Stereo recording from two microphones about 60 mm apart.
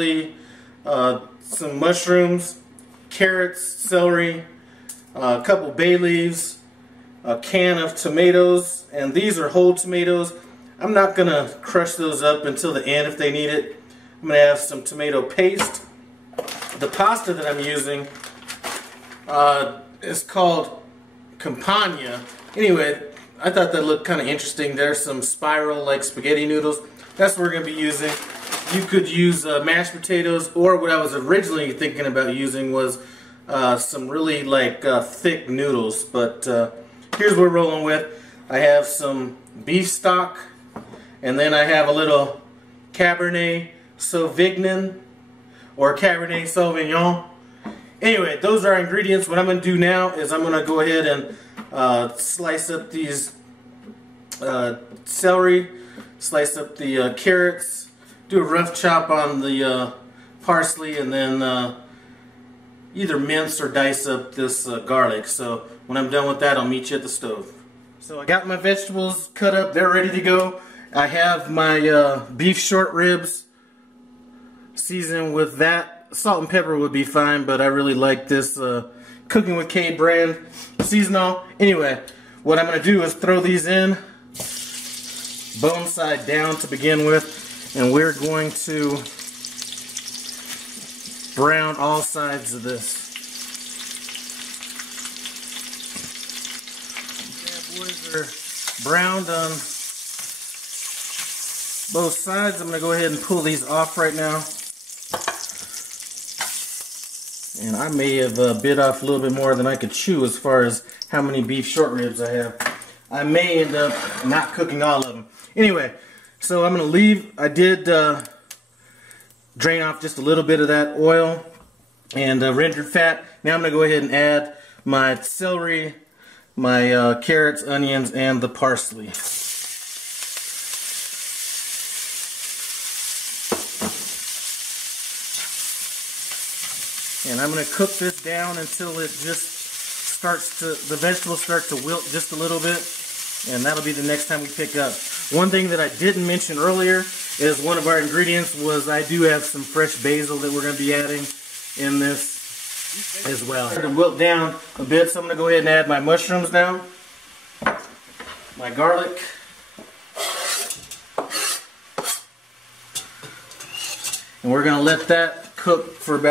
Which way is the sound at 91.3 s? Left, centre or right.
Left.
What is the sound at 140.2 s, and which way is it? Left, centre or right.
A man's voice, left.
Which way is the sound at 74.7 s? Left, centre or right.
Left.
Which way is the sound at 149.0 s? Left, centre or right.
Centre.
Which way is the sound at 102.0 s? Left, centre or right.
Left.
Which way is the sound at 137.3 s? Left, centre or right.
Left.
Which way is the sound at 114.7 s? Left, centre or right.
Left.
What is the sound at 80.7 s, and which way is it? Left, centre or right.
Speech, left.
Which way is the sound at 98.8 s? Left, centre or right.
Left.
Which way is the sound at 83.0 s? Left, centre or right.
Centre.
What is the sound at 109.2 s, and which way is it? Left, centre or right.
Speech, left.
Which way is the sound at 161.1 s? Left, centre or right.
Centre.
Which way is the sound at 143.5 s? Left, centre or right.
Left.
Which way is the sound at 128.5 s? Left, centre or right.
Left.